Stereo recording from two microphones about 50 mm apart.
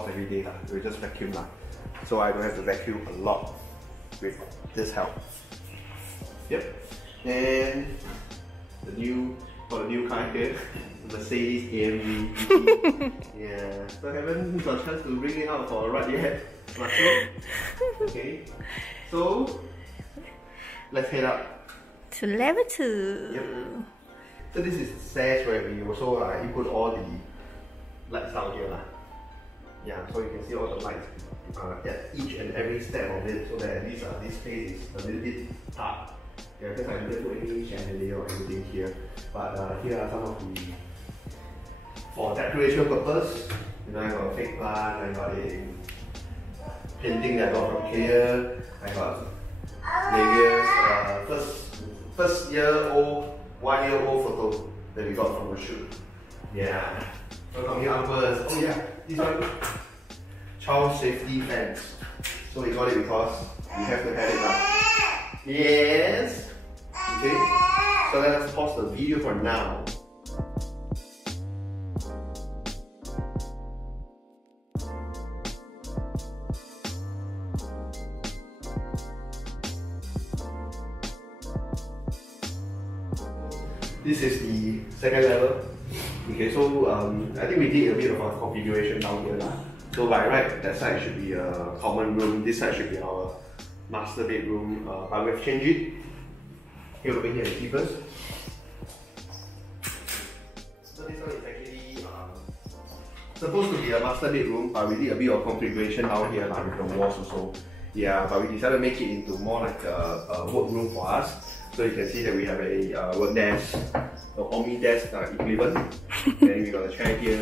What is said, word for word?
every day lah. We just vacuum lah. So I don't have to vacuum a lot with this help. Yep. And the new, for the new car here, Mercedes A M G. Yeah. So I haven't got a chance to bring it out for a ride yet. Okay. So let's head up to level two. Yep. So this is the stairs where we also uh, input all the lights out here lah. Yeah, so you can see all the lights uh, at each and every step of it, so that at least uh, this space is a little bit dark. Yeah, because I didn't put any chandelier or anything here. But uh, here are some of the, for decoration purpose, you know, I got a fake plant, I got a painting that I got from here, I got Vegas, uh, first, first year old, one year old photo that we got from the shoot. Yeah. So coming upwards, oh yeah, this one, child safety fence. So we got it because we have to have it now. Yes. Okay. So let us pause the video for now. This is the second level. Okay, so um, I think we did a bit of a configuration down here lah. So by right, that side should be a common room. This side should be our master bedroom. Uh, but we've changed it. Here over here and see first. So this one is actually um, supposed to be a master bedroom, but we did a bit of configuration down here lah with the walls also. Yeah, but we decided to make it into more like a, a workroom for us. So you can see that we have a uh, work desk, the Omni desk uh, equivalent. Then we got a chair here.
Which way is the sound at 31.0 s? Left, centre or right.
Centre.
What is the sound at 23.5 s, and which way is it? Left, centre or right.
Music, centre.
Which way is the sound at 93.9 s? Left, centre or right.
Centre.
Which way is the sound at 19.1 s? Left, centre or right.
Centre.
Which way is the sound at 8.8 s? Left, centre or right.
Centre.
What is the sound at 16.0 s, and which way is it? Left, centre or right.
A man's voice, centre.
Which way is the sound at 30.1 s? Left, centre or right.
Centre.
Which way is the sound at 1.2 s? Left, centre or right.
Left.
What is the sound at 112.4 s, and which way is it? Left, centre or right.
Speech, centre.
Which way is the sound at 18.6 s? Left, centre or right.
Centre.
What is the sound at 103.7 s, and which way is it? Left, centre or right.
Speech, centre.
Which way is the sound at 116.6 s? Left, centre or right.
Centre.